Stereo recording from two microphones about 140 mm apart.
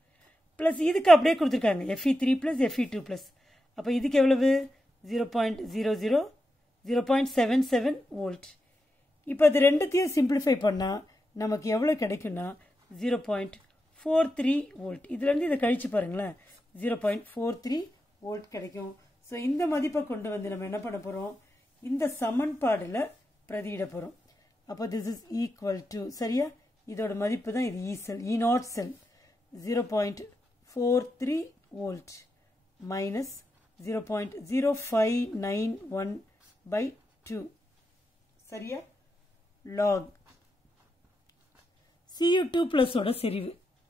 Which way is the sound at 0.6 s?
10° left (ahead or behind).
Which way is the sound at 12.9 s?
5° left (ahead or behind).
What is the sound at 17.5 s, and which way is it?
Speech, 25° left (ahead or behind).